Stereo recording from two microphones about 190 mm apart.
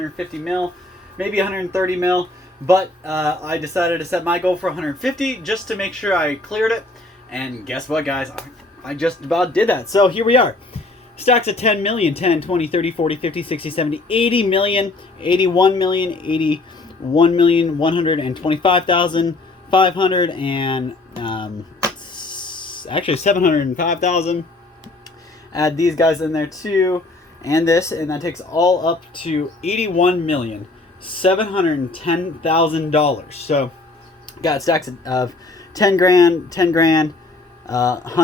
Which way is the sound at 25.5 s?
15° left (ahead or behind).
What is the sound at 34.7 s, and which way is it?
Speech, 20° left (ahead or behind).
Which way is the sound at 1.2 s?
10° right (ahead or behind).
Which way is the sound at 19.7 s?
25° left (ahead or behind).